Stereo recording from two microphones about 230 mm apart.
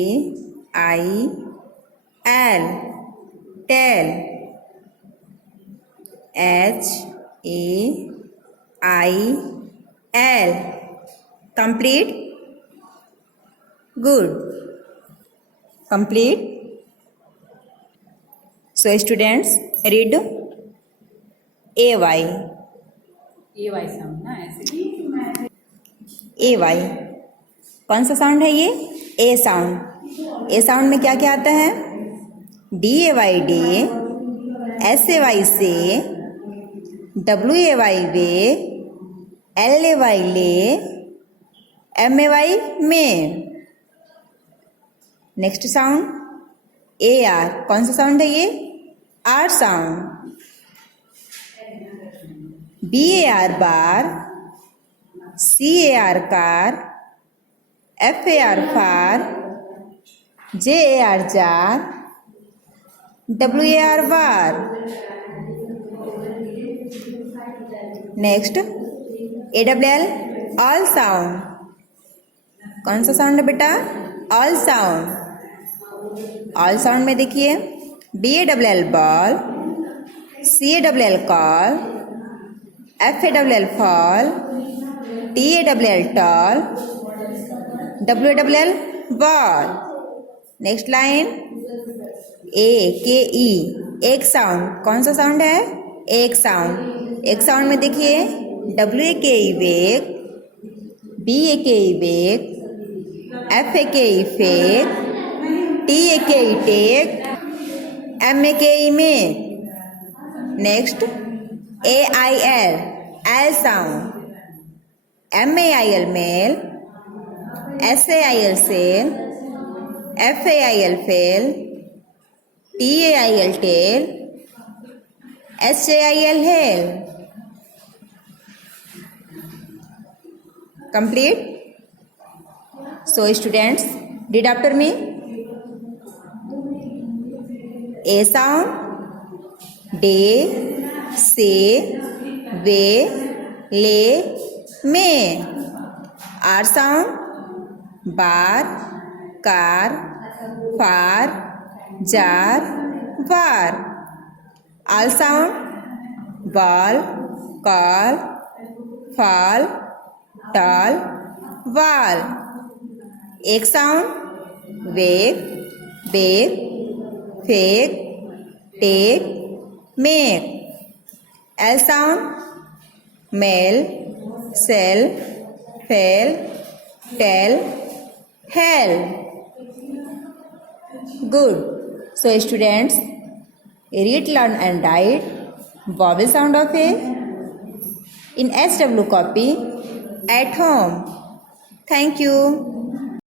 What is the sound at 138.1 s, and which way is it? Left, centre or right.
A woman's voice, right.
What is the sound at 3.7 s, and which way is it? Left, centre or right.
A woman's voice, right.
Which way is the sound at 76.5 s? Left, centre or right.
Right.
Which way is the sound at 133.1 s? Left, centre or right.
Right.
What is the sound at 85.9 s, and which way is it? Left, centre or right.
A woman's voice, right.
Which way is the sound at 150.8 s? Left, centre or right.
Right.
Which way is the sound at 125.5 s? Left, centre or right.
Right.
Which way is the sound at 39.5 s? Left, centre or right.
Right.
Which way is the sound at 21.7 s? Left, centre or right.
Right.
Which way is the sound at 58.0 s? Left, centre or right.
Right.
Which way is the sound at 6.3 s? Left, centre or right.
Right.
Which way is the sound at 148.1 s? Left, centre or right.
Right.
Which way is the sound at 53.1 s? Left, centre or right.
Right.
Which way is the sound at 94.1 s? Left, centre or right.
Right.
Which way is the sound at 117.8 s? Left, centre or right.
Right.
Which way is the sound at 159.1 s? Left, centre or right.
Right.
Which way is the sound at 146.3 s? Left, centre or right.
Right.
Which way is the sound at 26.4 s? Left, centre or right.
Right.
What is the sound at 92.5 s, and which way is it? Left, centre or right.
A man's voice, right.